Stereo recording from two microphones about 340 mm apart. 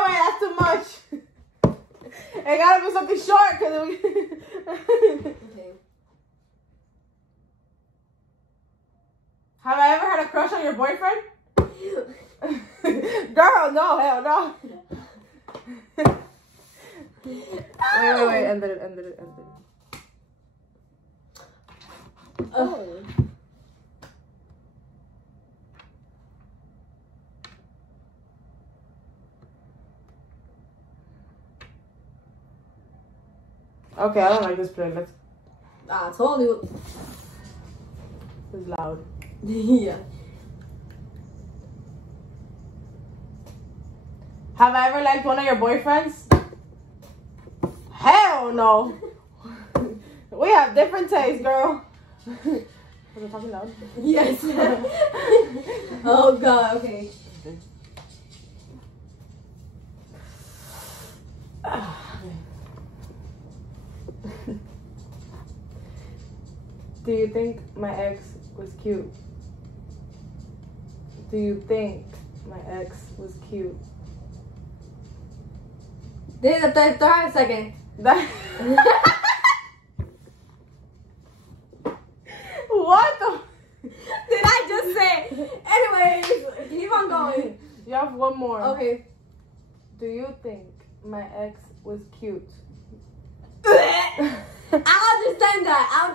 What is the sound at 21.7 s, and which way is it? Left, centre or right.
Dog, centre.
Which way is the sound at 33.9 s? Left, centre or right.
Centre.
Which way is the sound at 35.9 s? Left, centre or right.
Centre.